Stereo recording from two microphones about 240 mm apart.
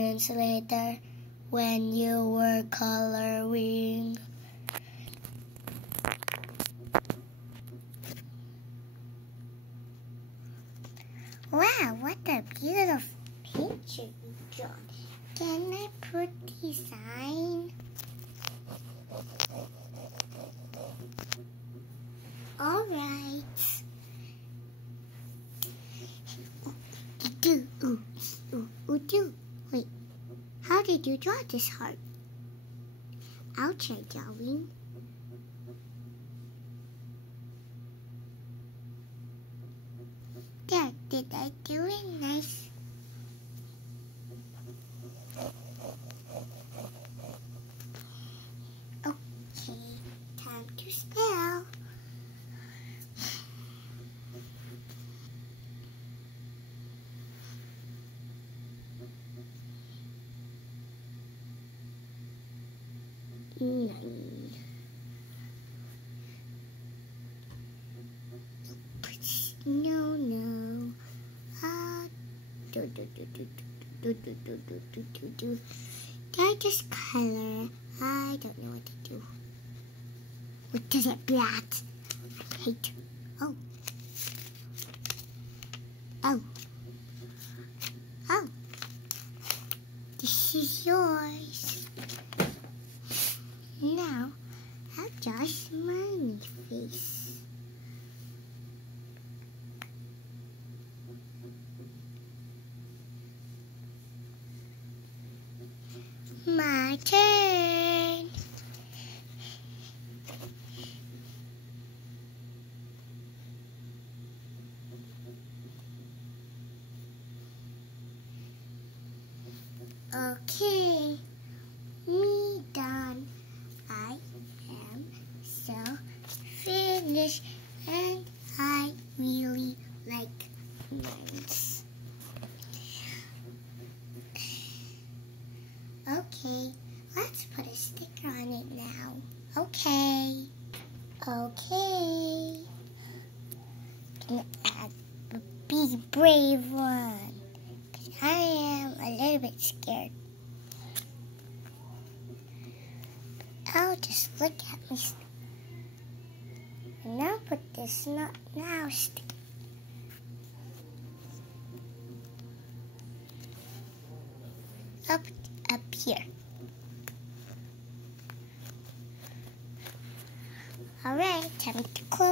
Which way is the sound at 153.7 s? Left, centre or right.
Left.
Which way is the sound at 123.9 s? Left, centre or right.
Left.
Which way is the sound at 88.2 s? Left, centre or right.
Left.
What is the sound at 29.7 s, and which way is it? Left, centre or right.
Dog, left.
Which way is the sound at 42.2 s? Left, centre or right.
Left.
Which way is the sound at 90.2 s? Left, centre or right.
Left.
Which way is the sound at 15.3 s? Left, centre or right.
Centre.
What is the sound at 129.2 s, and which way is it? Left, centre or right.
Child singing, left.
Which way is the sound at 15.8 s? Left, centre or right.
Centre.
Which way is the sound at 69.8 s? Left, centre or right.
Left.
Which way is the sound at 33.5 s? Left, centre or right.
Left.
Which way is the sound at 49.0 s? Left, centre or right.
Left.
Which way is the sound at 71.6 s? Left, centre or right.
Left.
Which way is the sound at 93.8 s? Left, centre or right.
Left.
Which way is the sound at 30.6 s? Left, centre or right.
Left.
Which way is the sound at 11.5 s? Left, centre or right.
Left.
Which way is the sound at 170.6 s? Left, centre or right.
Centre.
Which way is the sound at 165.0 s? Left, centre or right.
Left.